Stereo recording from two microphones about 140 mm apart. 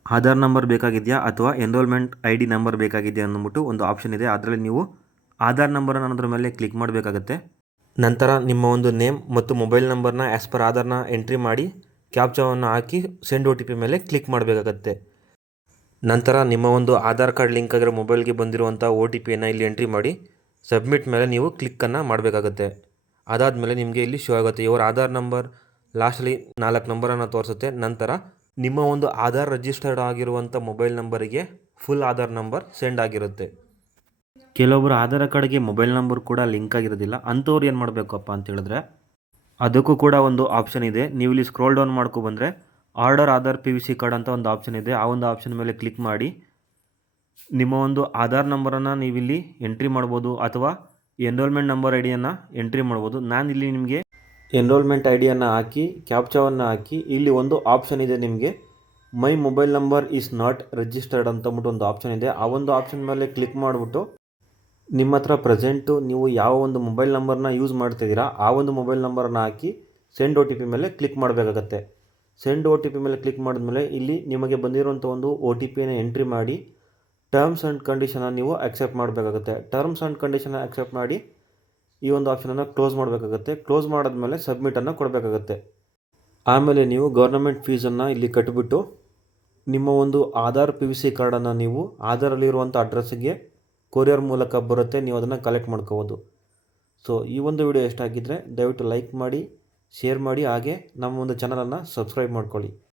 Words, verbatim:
Aadhaar number ಬೇಕಾಗಿದೆಯಾ ಅಥವಾ enrolment I D number ಬೇಕಾಗಿದೆಯಾ ಅಂದ್ಬಿಟ್ಟು ಒಂದು ಆಪ್ಷನ್ ಇದೆ. ಅದರಲ್ಲಿ ನೀವು ಆಧಾರ್ ನಂಬರನ್ನು ಅನ್ನೋದ್ರ ಮೇಲೆ ಕ್ಲಿಕ್ ಮಾಡಬೇಕಾಗತ್ತೆ. ನಂತರ ನಿಮ್ಮ ಒಂದು ನೇಮ್ ಮತ್ತು ಮೊಬೈಲ್ ನಂಬರ್ನ ಆ್ಯಸ್ ಪರ್ ಆಧಾರ್ನ ಎಂಟ್ರಿ ಮಾಡಿ ಕ್ಯಾಪ್ಚಾವನ್ನು ಹಾಕಿ ಸೆಂಡ್ ಒ ಟಿ ಪಿ ಮೇಲೆ ಕ್ಲಿಕ್ ಮಾಡಬೇಕಾಗತ್ತೆ. ನಂತರ ನಿಮ್ಮ ಒಂದು ಆಧಾರ್ ಕಾರ್ಡ್ ಲಿಂಕ್ ಆಗಿರೋ ಮೊಬೈಲ್ಗೆ ಬಂದಿರುವಂಥ ಒ ಟಿ ಪಿಯನ್ನು ಇಲ್ಲಿ ಎಂಟ್ರಿ ಮಾಡಿ ಸಬ್ಮಿಟ್ ಮೇಲೆ ನೀವು ಕ್ಲಿಕ್ಕನ್ನು ಮಾಡಬೇಕಾಗತ್ತೆ. ಅದಾದಮೇಲೆ ನಿಮಗೆ ಇಲ್ಲಿ ಶೋ ಆಗುತ್ತೆ ಯುವರ್ ಆಧಾರ್ ನಂಬರ್, ಲಾಸ್ಟಲ್ಲಿ ನಾಲ್ಕು ನಂಬರನ್ನು ತೋರಿಸುತ್ತೆ. ನಂತರ ನಿಮ್ಮ ಒಂದು ಆಧಾರ್ ರಿಜಿಸ್ಟರ್ಡ್ ಆಗಿರುವಂಥ ಮೊಬೈಲ್ ನಂಬರಿಗೆ ಫುಲ್ ಆಧಾರ್ ನಂಬರ್ ಸೆಂಡ್ ಆಗಿರುತ್ತೆ. ಕೆಲವೊಬ್ಬರು ಆಧಾರ್ ಕಾರ್ಡ್ಗೆ ಮೊಬೈಲ್ ನಂಬರ್ ಕೂಡ ಲಿಂಕ್ ಆಗಿರೋದಿಲ್ಲ. ಅಂಥವ್ರು ಏನು ಮಾಡಬೇಕಪ್ಪ ಅಂತ ಹೇಳಿದ್ರೆ ಅದಕ್ಕೂ ಕೂಡ ಒಂದು ಆಪ್ಷನ್ ಇದೆ. ನೀವು ಇಲ್ಲಿ ಸ್ಕ್ರೋಲ್ ಡೌನ್ ಮಾಡ್ಕೊ ಬಂದರೆ order Aadhaar P V C card ಅಂತ ಒಂದು ಆಪ್ಷನ್ ಇದೆ. ಆ ಒಂದು ಆಪ್ಷನ್ ಮೇಲೆ ಕ್ಲಿಕ್ ಮಾಡಿ ನಿಮ್ಮ ಒಂದು ಆಧಾರ್ ನಂಬರನ್ನು ನೀವಿಲ್ಲಿ ಎಂಟ್ರಿ ಮಾಡ್ಬೋದು ಅಥವಾ ಎನ್ರೋಲ್ಮೆಂಟ್ ನಂಬರ್ ಐ ಡಿಯನ್ನು ಎಂಟ್ರಿ ಮಾಡ್ಬೋದು. ನಾನಿಲ್ಲಿ ನಿಮಗೆ ಎನ್ರೋಲ್ಮೆಂಟ್ ಐ ಡಿಯನ್ನು ಹಾಕಿ ಕ್ಯಾಪ್ಚಾವನ್ನು ಹಾಕಿ ಇಲ್ಲಿ ಒಂದು ಆಪ್ಷನ್ ಇದೆ ನಿಮಗೆ my mobile number is not registered ಅಂತಂದ್ಬಿಟ್ಟು ಒಂದು ಆಪ್ಷನ್ ಇದೆ. ಆ ಒಂದು ಆಪ್ಷನ್ ಮೇಲೆ ಕ್ಲಿಕ್ ಮಾಡಿಬಿಟ್ಟು ನಿಮ್ಮ ಹತ್ರ ಪ್ರೆಸೆಂಟು ನೀವು ಯಾವ ಒಂದು ಮೊಬೈಲ್ ನಂಬರ್ನ ಯೂಸ್ ಮಾಡ್ತಿದ್ದೀರಾ ಆ ಒಂದು ಮೊಬೈಲ್ ನಂಬರನ್ನು ಹಾಕಿ ಸೆಂಡ್ ಒ ಟಿ ಪಿ ಮೇಲೆ ಕ್ಲಿಕ್ ಮಾಡಬೇಕಾಗತ್ತೆ. ಸೆಂಡ್ ಒ ಟಿ ಪಿ ಮೇಲೆ ಕ್ಲಿಕ್ ಮಾಡಿದ್ಮೇಲೆ ಇಲ್ಲಿ ನಿಮಗೆ ಬಂದಿರುವಂಥ ಒಂದು ಒ ಟಿ ಪಿಯನ್ನು ಎಂಟ್ರಿ ಮಾಡಿ ಟರ್ಮ್ಸ್ ಆ್ಯಂಡ್ ಕಂಡೀಷನನ್ನು ನೀವು ಅಕ್ಸೆಪ್ಟ್ ಮಾಡಬೇಕಾಗುತ್ತೆ. ಟರ್ಮ್ಸ್ ಆ್ಯಂಡ್ ಕಂಡೀಷನ್ ಅಕ್ಸೆಪ್ಟ್ ಮಾಡಿ ಈ ಒಂದು ಆಪ್ಷನನ್ನು ಕ್ಲೋಸ್ ಮಾಡಬೇಕಾಗುತ್ತೆ. ಕ್ಲೋಸ್ ಮಾಡಿದ್ಮೇಲೆ ಸಬ್ಮಿಟನ್ನು ಕೊಡಬೇಕಾಗತ್ತೆ. ಆಮೇಲೆ ನೀವು ಗೌರ್ನಮೆಂಟ್ ಫೀಸನ್ನು ಇಲ್ಲಿ ಕಟ್ಟಿಬಿಟ್ಟು ನಿಮ್ಮ ಒಂದು ಆಧಾರ್ ಪಿ ವಿ ಸಿ ಕಾರ್ಡನ್ನು ನೀವು ಆಧಾರಲ್ಲಿರುವಂಥ ಅಡ್ರೆಸ್ಸಿಗೆ ಕೊರಿಯರ್ ಮೂಲಕ ಬರುತ್ತೆ, ನೀವು ಅದನ್ನು ಕಲೆಕ್ಟ್ ಮಾಡ್ಕೋಬೋದು. ಸೊ ಈ ಒಂದು ವಿಡಿಯೋ ಇಷ್ಟ ಆಗಿದ್ದರೆ ದಯವಿಟ್ಟು ಲೈಕ್ ಮಾಡಿ, ಶೇರ್ ಮಾಡಿ, ಹಾಗೆ ನಮ್ಮ ಒಂದು ಚಾನಲನ್ನು ಸಬ್ಸ್ಕ್ರೈಬ್ ಮಾಡ್ಕೊಳ್ಳಿ.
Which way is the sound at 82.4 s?
25° right (ahead or behind).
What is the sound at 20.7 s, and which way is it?
A man's voice, 15° right (ahead or behind).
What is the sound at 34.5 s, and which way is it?
A man's voice, 30° right (ahead or behind).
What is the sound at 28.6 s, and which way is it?
A man's voice, 15° right (ahead or behind).